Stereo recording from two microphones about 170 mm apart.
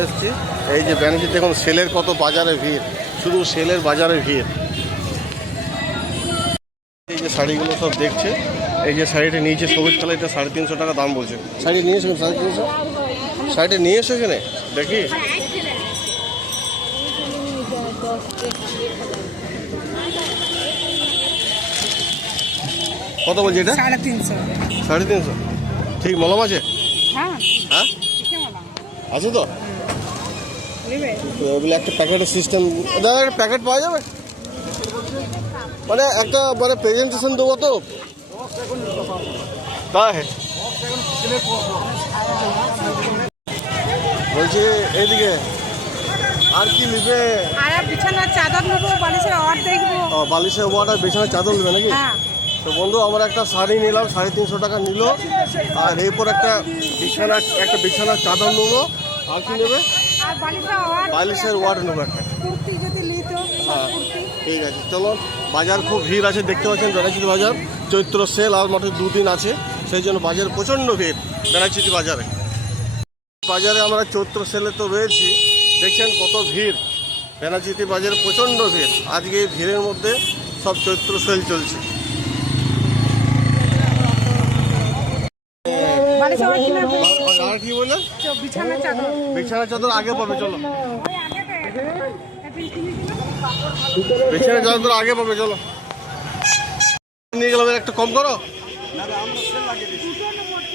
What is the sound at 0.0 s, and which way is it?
Speech, 15° right (ahead or behind).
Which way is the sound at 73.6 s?
20° right (ahead or behind).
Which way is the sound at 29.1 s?
45° right (ahead or behind).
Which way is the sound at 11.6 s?
30° right (ahead or behind).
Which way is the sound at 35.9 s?
20° right (ahead or behind).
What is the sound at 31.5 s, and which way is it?
Speech, 40° right (ahead or behind).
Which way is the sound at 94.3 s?
10° right (ahead or behind).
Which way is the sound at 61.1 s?
20° left (ahead or behind).